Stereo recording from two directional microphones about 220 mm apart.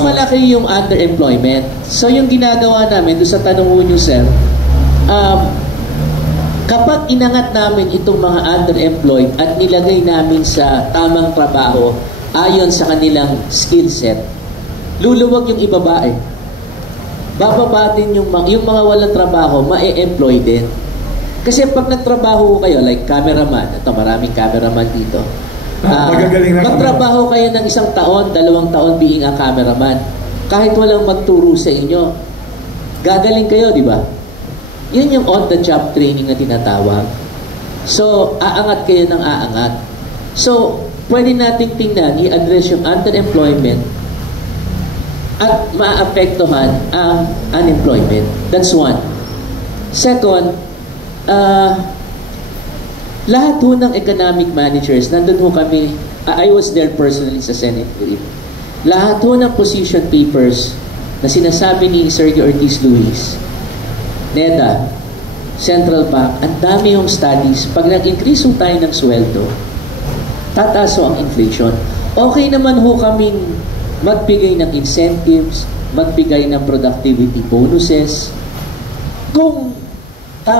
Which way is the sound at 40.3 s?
55° left (ahead or behind).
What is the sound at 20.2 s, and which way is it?
Speech, 55° left (ahead or behind).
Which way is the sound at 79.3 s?
55° left (ahead or behind).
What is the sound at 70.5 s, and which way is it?
Speech, 55° left (ahead or behind).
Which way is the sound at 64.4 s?
55° left (ahead or behind).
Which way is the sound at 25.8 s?
55° left (ahead or behind).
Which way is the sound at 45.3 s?
55° left (ahead or behind).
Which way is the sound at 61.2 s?
55° left (ahead or behind).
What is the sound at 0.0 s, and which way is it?
A woman's voice, 55° left (ahead or behind).